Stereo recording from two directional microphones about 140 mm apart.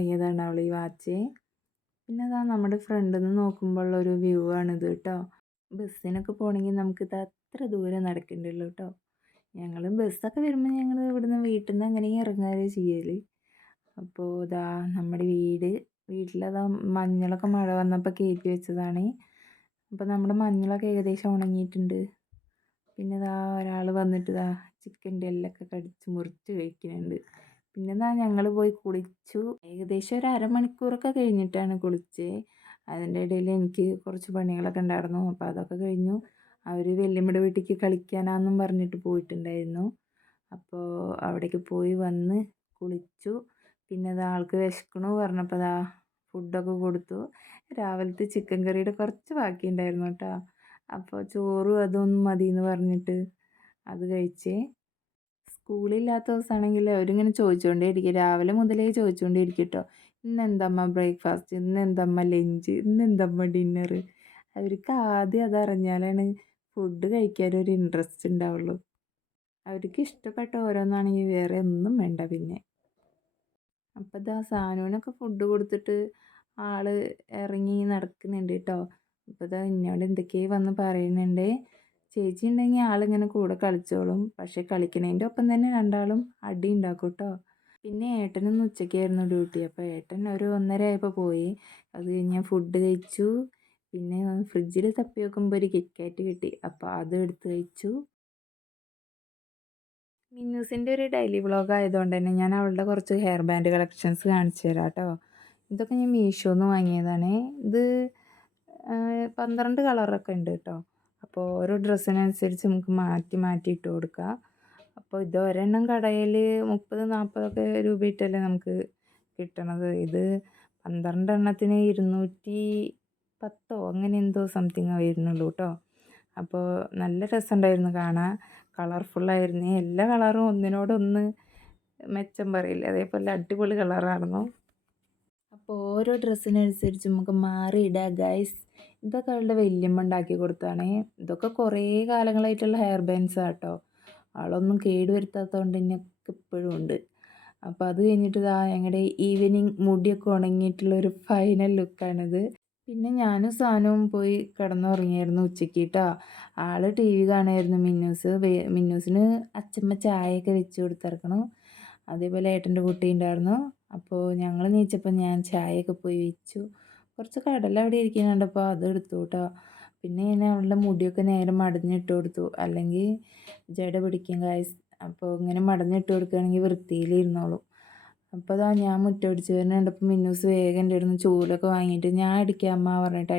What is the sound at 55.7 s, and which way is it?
Speech, 40° left (ahead or behind).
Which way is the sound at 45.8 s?
15° left (ahead or behind).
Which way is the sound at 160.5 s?
35° left (ahead or behind).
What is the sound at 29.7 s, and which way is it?
Speech, 45° left (ahead or behind).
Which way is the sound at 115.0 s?
15° left (ahead or behind).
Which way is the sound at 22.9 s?
25° left (ahead or behind).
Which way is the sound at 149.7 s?
20° left (ahead or behind).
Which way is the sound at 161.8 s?
45° left (ahead or behind).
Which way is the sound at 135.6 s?
40° left (ahead or behind).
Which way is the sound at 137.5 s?
40° left (ahead or behind).